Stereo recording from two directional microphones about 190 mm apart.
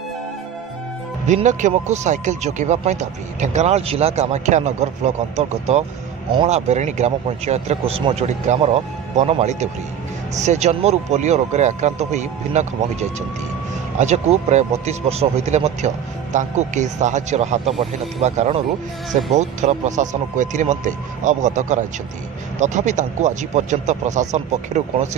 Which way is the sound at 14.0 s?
35° right (ahead or behind).